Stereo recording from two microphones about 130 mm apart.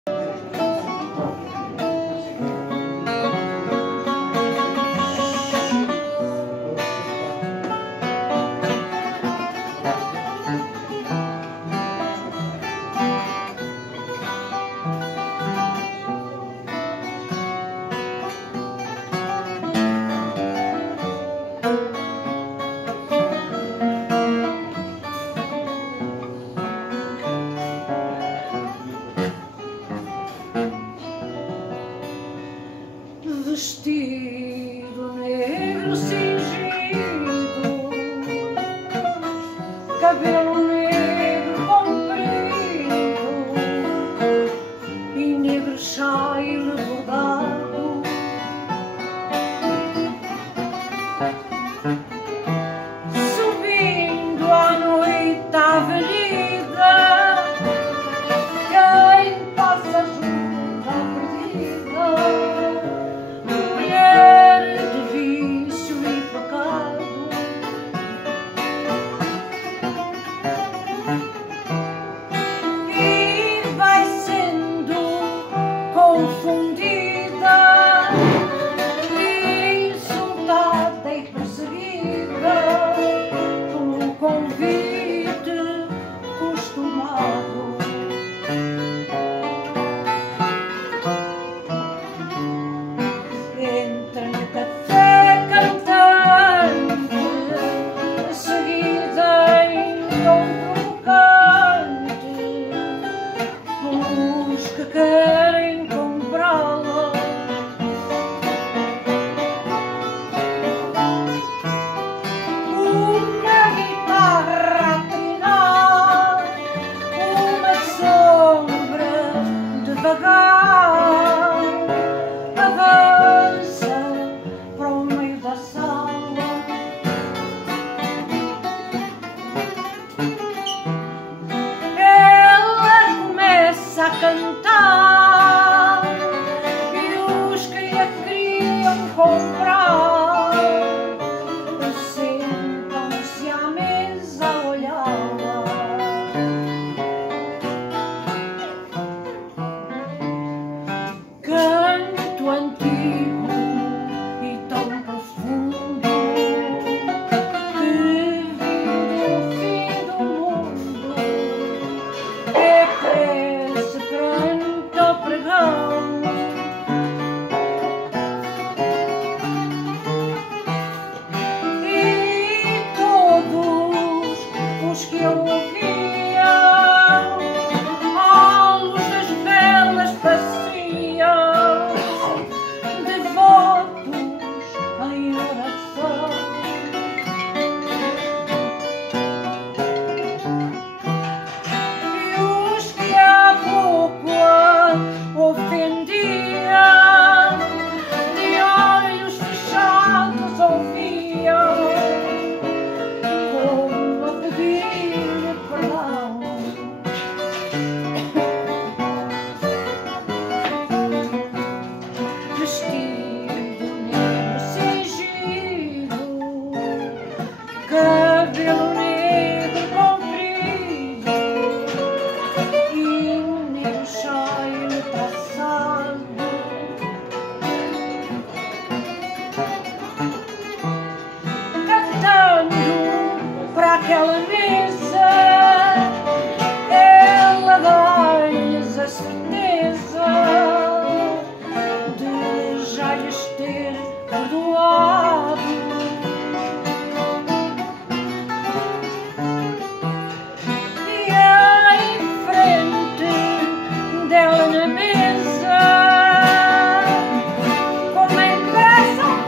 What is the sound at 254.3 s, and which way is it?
Music, 10° right (ahead or behind).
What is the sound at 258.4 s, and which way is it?
Music, 15° right (ahead or behind).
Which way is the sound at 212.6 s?
10° right (ahead or behind).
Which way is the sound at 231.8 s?
20° right (ahead or behind).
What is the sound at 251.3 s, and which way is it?
Music, 20° right (ahead or behind).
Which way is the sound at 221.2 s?
15° left (ahead or behind).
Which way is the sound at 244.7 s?
15° right (ahead or behind).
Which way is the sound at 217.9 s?
20° right (ahead or behind).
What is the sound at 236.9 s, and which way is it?
Music, 15° right (ahead or behind).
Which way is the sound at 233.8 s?
15° right (ahead or behind).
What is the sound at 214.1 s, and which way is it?
Music, 20° left (ahead or behind).